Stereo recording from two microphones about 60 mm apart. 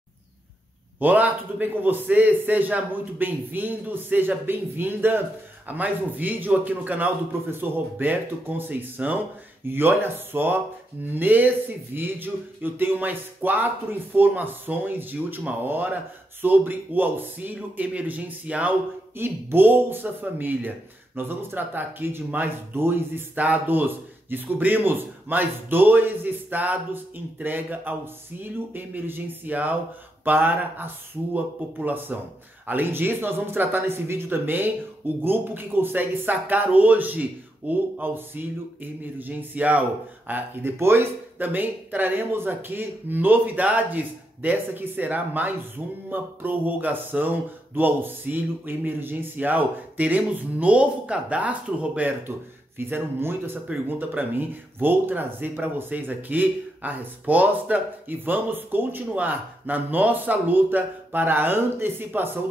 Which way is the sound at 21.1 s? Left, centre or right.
Right.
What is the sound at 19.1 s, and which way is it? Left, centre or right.
A man's voice, right.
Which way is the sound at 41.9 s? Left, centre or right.
Right.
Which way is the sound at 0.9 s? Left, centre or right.
Right.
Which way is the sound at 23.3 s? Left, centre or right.
Right.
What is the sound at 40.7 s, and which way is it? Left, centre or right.
Speech, right.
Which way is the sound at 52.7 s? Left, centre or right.
Right.